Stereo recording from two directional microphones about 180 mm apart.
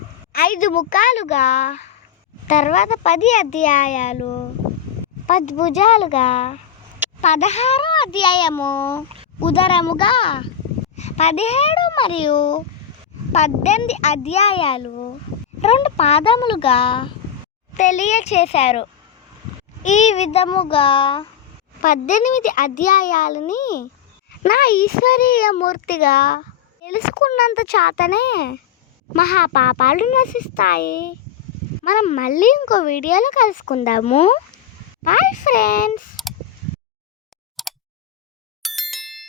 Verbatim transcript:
ఐదు ముఖాలుగా, తర్వాత పది అధ్యాయాలు, పద్భుజాలుగా, పదహారో అధ్యాయము ఉదరముగా, పదిహేడు మరియు పద్దెనిమిది అధ్యాయాలు రెండు పాదములుగా తెలియచేశారు. ఈ విధముగా పద్దెనిమిది అధ్యాయాలని నా ఈశ్వరీయ మూర్తిగా తెలుసుకున్నంత చేతనే మహాపాపాలు నశిస్తాయి. మనం మళ్ళీ ఇంకో వీడియోలో కలుసుకుందాము. Bye friends.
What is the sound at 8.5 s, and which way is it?
Speech, 10° left (ahead or behind).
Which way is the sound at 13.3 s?
40° left (ahead or behind).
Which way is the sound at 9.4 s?
30° left (ahead or behind).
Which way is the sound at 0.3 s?
50° left (ahead or behind).